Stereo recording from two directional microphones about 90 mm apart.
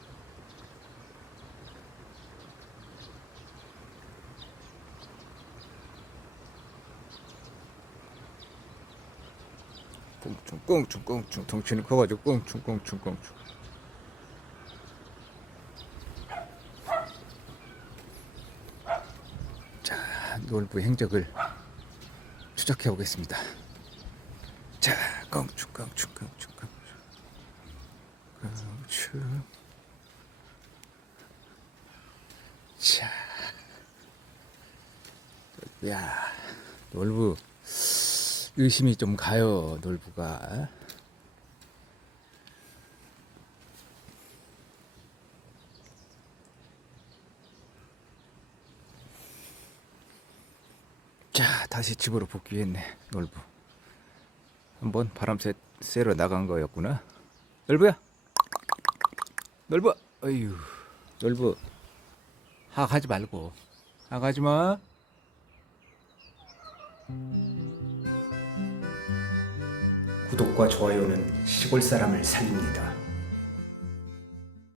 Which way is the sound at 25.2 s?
20° left (ahead or behind).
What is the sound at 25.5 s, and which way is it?
Speech, 25° left (ahead or behind).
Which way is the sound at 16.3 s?
20° left (ahead or behind).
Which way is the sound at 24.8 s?
35° left (ahead or behind).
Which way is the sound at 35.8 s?
50° left (ahead or behind).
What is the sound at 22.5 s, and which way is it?
Speech, 45° left (ahead or behind).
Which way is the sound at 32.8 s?
45° left (ahead or behind).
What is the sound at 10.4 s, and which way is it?
Speech, 35° left (ahead or behind).